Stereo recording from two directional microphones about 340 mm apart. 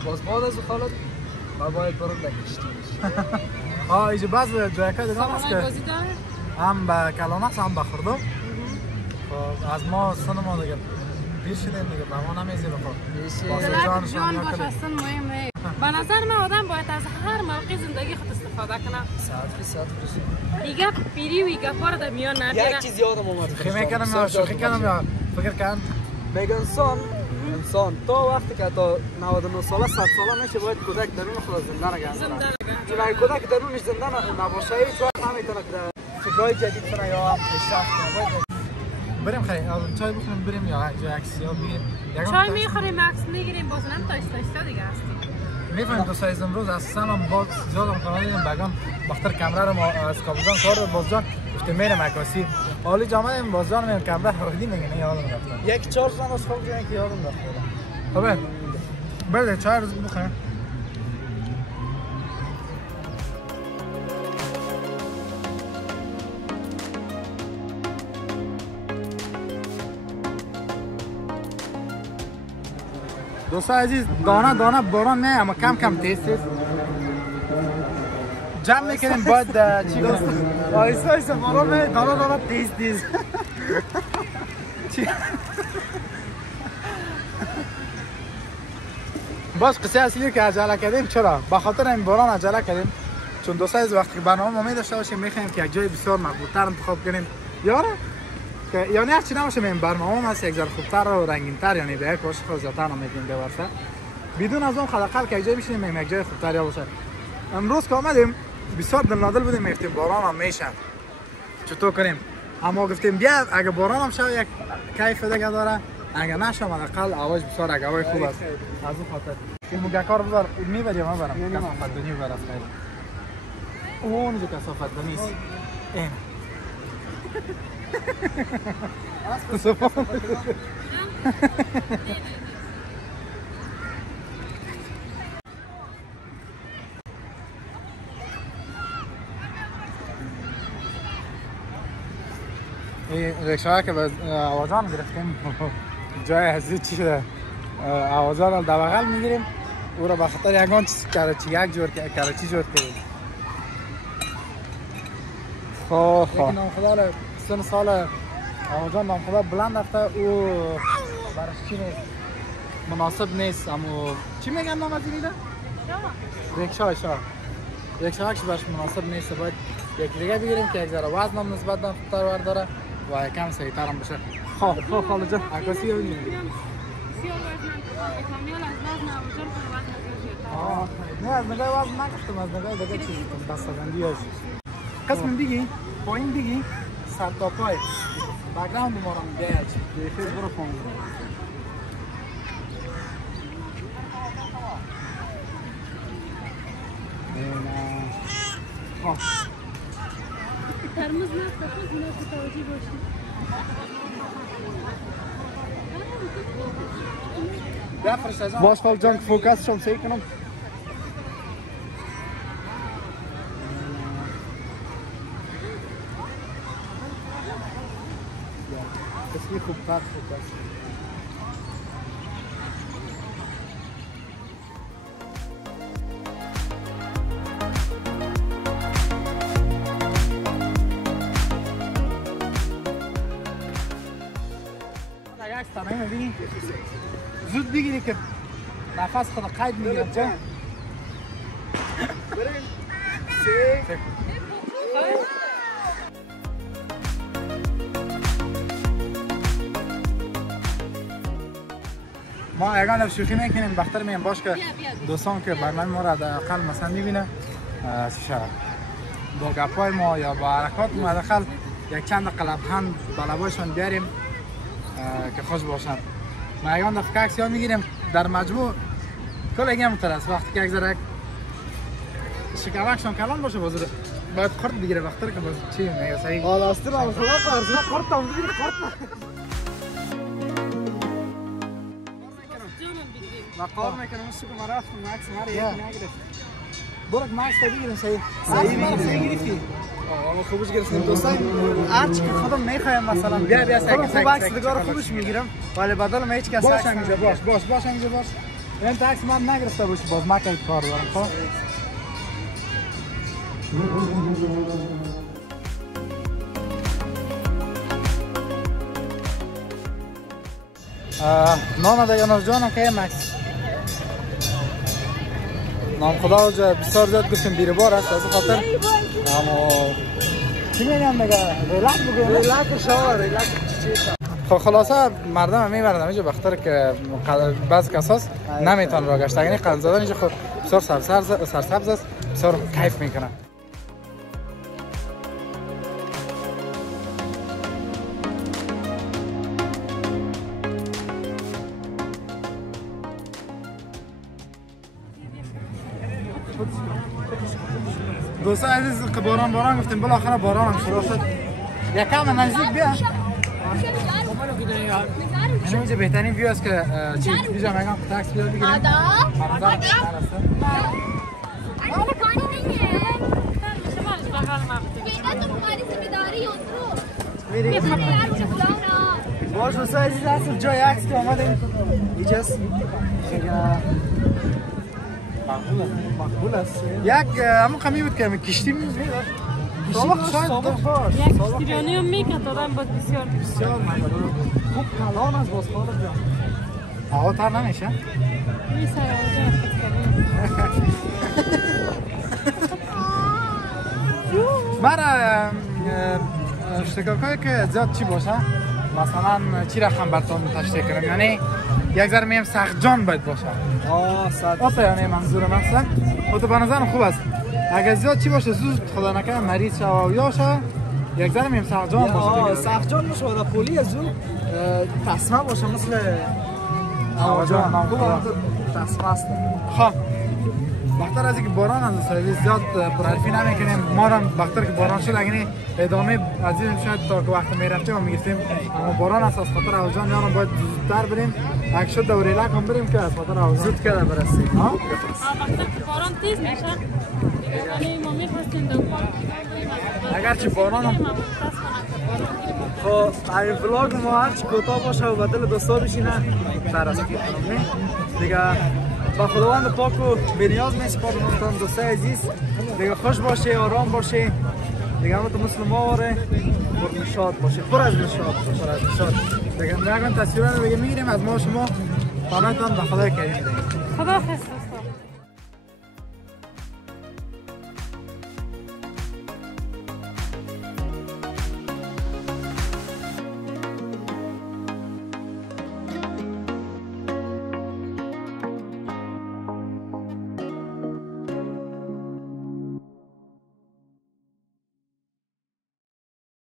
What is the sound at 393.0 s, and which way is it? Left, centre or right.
Baby cry, centre.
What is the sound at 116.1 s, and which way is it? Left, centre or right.
Speech, centre.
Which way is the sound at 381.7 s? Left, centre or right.
Centre.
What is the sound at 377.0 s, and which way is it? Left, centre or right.
Speech, centre.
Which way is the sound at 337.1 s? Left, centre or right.
Centre.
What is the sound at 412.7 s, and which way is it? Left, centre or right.
Speech, centre.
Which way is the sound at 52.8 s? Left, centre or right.
Centre.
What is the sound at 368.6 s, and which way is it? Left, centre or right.
Boat, right.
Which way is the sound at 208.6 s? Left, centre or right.
Left.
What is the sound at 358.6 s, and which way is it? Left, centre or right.
Speech, centre.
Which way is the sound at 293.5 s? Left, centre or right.
Left.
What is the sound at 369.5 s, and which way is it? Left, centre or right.
Speech, centre.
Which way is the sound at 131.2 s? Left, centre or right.
Centre.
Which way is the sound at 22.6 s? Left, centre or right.
Left.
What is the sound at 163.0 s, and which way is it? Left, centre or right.
Speech, centre.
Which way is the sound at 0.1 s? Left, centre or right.
Centre.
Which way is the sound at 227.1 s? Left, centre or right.
Centre.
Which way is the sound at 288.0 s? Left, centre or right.
Centre.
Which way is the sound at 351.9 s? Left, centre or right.
Centre.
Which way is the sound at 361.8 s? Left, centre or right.
Centre.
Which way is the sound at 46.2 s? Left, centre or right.
Centre.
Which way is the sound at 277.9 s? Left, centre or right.
Centre.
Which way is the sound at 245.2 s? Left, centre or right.
Left.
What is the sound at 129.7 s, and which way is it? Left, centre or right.
Speech, centre.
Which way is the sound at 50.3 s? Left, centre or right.
Centre.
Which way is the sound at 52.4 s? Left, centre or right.
Centre.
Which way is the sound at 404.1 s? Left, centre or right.
Centre.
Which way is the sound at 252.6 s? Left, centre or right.
Centre.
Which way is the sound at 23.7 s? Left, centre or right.
Centre.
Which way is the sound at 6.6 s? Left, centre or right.
Centre.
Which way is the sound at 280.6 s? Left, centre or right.
Centre.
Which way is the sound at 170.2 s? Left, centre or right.
Centre.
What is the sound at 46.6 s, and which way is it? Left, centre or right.
Speech, centre.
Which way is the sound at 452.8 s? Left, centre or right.
Centre.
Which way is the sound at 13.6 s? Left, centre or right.
Centre.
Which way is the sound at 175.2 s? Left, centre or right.
Centre.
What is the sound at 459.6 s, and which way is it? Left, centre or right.
Speech, centre.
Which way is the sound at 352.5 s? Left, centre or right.
Centre.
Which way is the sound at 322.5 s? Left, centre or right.
Centre.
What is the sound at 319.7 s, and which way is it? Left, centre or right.
Music, centre.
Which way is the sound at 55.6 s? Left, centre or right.
Centre.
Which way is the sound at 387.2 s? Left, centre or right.
Centre.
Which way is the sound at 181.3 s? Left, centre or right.
Centre.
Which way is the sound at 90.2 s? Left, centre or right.
Centre.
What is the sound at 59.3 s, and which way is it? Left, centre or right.
Speech, centre.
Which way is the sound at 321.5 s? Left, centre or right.
Right.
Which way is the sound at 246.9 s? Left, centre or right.
Centre.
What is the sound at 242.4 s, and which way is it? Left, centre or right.
Vehicle, left.